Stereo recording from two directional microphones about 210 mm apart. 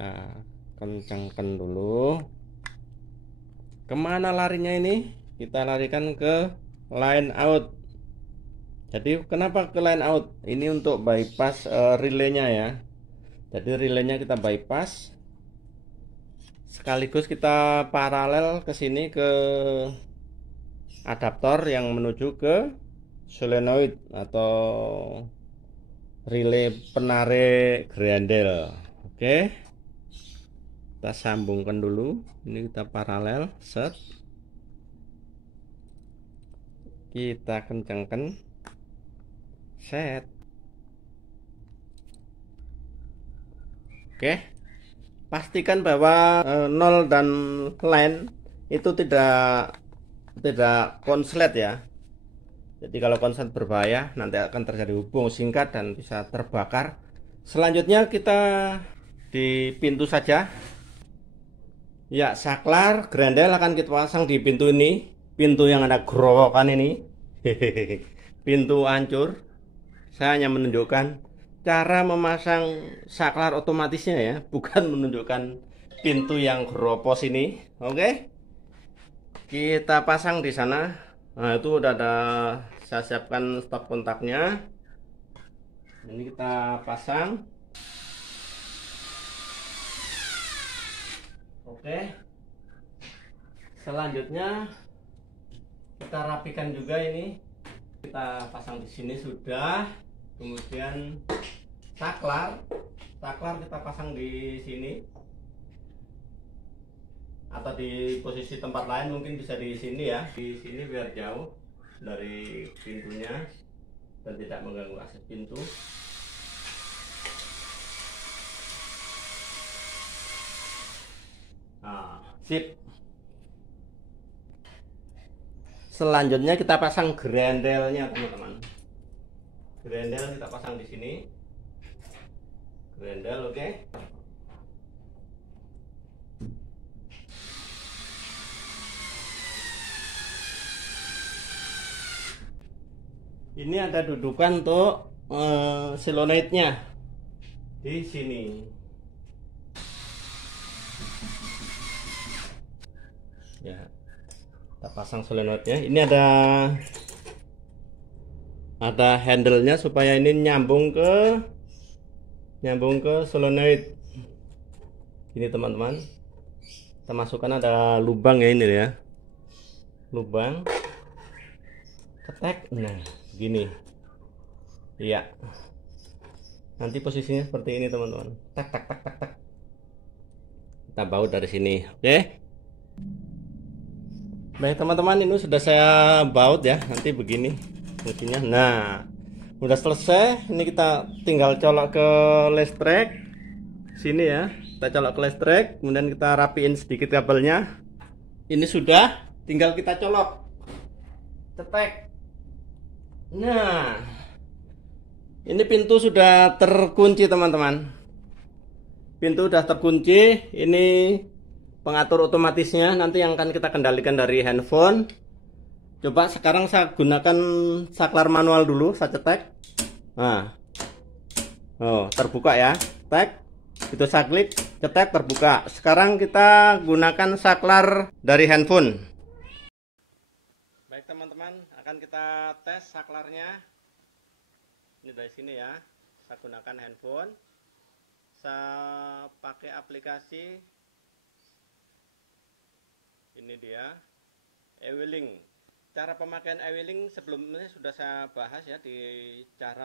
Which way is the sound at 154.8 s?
35° right (ahead or behind).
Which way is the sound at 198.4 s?
45° right (ahead or behind).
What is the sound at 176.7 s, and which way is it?
Speech, 35° right (ahead or behind).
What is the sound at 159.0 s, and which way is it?
Speech, 35° right (ahead or behind).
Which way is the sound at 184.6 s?
15° right (ahead or behind).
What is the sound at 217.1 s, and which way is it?
Speech, 20° left (ahead or behind).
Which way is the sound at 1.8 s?
25° left (ahead or behind).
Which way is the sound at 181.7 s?
50° right (ahead or behind).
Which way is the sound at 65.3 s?
10° right (ahead or behind).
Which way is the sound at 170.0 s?
35° right (ahead or behind).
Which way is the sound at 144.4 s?
35° right (ahead or behind).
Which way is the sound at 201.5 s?
20° right (ahead or behind).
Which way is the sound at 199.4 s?
45° right (ahead or behind).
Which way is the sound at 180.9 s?
40° right (ahead or behind).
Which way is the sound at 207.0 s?
20° right (ahead or behind).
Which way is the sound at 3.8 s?
Centre (ahead or behind).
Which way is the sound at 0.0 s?
25° left (ahead or behind).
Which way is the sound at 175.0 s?
35° right (ahead or behind).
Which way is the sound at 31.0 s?
35° right (ahead or behind).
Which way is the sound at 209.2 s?
15° left (ahead or behind).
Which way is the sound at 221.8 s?
15° left (ahead or behind).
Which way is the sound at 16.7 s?
10° right (ahead or behind).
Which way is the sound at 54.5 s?
30° right (ahead or behind).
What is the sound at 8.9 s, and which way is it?
Speech, 25° right (ahead or behind).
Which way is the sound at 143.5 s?
10° right (ahead or behind).